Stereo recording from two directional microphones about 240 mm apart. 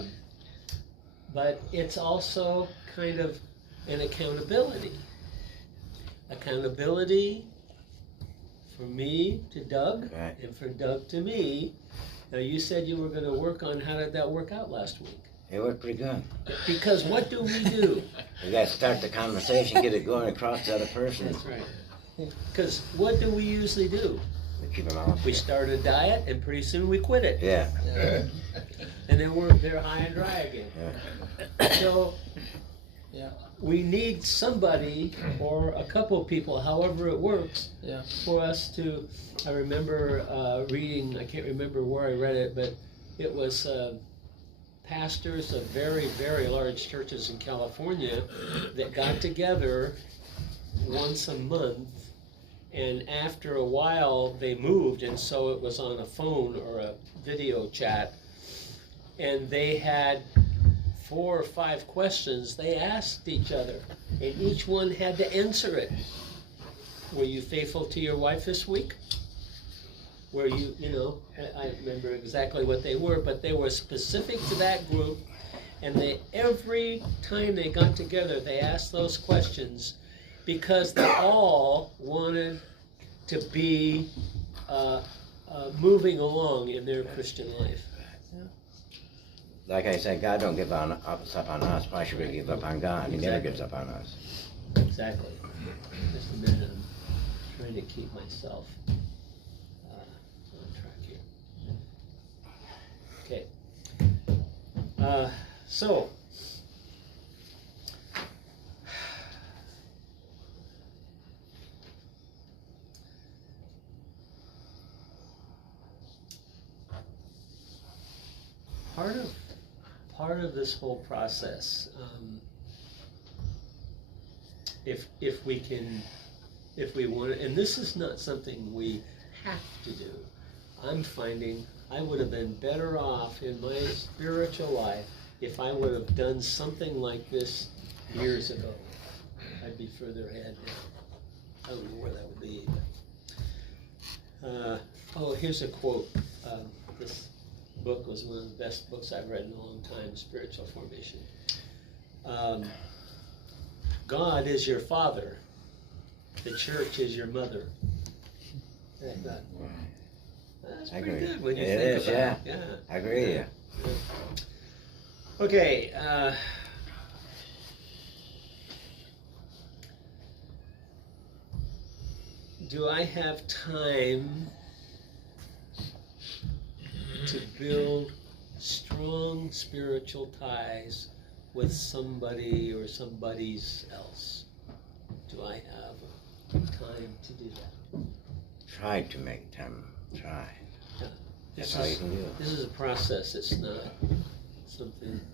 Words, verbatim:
But it's also kind of an accountability. Accountability for me to Doug, right, and for Doug to me. Now you said you were going to work on, how did that work out last week? It worked pretty good. Because what do we do? We got to start the conversation, get it going across the other person. That's right. Because what do we usually do? We keep them out. We start a diet, and pretty soon we quit it. Yeah. yeah. And then we're they're high and dry again. Yeah. So yeah, we need somebody or a couple of people, however it works, yeah, for us to. I remember uh, reading. I can't remember where I read it, but it was. Uh, pastors of very, very large churches in California that got together once a month, and after a while they moved, and so it was on a phone or a video chat, and they had four or five questions they asked each other, and each one had to answer it. Were you faithful to your wife this week? Where you, you know, I don't remember exactly what they were, but they were specific to that group, and they every time they got together, they asked those questions because they all wanted to be uh, uh, moving along in their Christian life. Yeah. Like I said, God don't give on, up on us. Why should we give up on God? He exactly. never gives up on us. Exactly. Just a minute, I'm trying to keep myself. Okay, uh, so part of part of this whole process, um, if if we can, if we want to, and this is not something we have to do. I'm finding I would have been better off in my spiritual life if I would have done something like this years ago. I'd be further ahead now. I don't know where that would be. But, uh, oh, here's a quote. Um, this book was one of the best books I've read in a long time, Spiritual Formation. Um, God is your father. The church is your mother. Like that. That's pretty good when you it think is, about yeah. it. Yeah, I agree. Yeah. yeah. Okay. Uh, do I have time to build strong spiritual ties with somebody or somebody's else? Do I have time to do that? Try to make time. Try. Yeah. This, is, this is a process. It's not something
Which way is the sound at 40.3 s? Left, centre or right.
Right.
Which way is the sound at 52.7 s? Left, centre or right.
Right.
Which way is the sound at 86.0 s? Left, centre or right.
Right.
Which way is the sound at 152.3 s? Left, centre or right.
Right.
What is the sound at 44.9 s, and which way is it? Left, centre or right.
Speech, right.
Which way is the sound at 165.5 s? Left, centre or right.
Right.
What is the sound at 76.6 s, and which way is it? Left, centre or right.
Speech, right.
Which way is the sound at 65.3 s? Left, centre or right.
Right.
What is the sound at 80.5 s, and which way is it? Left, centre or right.
Speech, right.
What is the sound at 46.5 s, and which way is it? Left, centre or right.
Speech, right.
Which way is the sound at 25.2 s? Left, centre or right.
Right.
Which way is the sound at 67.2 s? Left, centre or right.
Right.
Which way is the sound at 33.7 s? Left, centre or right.
Right.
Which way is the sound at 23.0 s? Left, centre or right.
Right.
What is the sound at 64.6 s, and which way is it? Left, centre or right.
Speech, right.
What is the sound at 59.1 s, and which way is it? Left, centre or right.
Speech, right.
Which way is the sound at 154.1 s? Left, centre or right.
Right.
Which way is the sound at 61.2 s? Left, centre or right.
Right.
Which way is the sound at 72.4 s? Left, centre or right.
Right.